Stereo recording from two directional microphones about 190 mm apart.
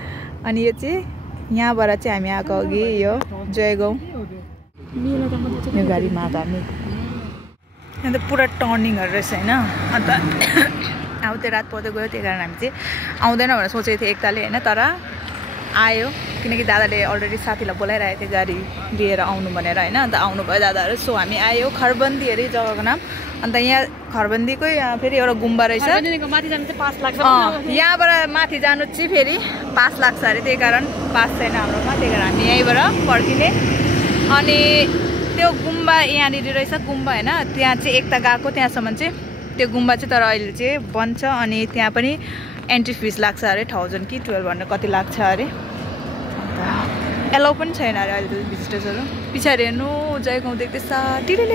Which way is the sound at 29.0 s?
25° right (ahead or behind).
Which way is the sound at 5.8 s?
20° right (ahead or behind).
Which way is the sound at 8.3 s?
10° right (ahead or behind).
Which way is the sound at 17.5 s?
10° right (ahead or behind).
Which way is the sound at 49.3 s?
Centre (ahead or behind).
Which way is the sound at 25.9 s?
55° right (ahead or behind).